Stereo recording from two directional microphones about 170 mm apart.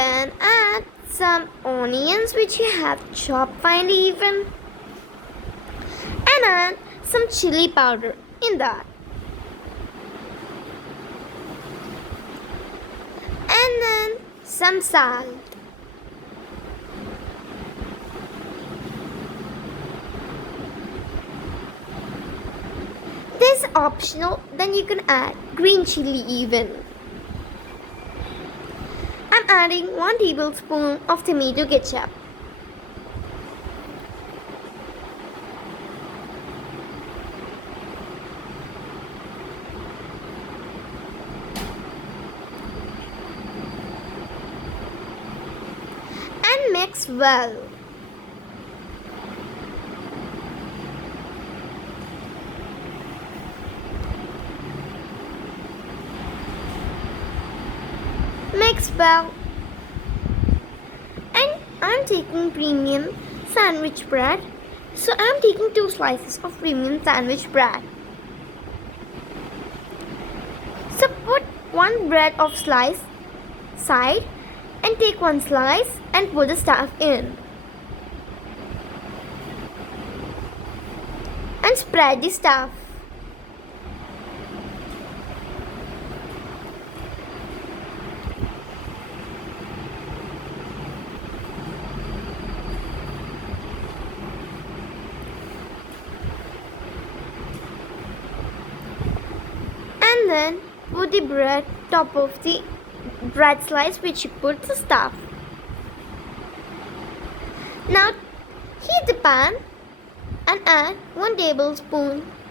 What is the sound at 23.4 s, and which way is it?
A woman's voice, 15° left (ahead or behind).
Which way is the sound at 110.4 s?
20° left (ahead or behind).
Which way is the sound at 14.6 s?
15° left (ahead or behind).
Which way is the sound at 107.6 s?
10° left (ahead or behind).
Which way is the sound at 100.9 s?
10° left (ahead or behind).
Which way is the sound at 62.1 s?
10° left (ahead or behind).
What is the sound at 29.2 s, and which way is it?
A woman's voice, 15° left (ahead or behind).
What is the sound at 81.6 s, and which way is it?
A woman's voice, 15° left (ahead or behind).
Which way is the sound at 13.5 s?
15° left (ahead or behind).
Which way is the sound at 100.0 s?
15° left (ahead or behind).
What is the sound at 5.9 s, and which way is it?
Speech, 15° left (ahead or behind).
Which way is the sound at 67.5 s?
15° left (ahead or behind).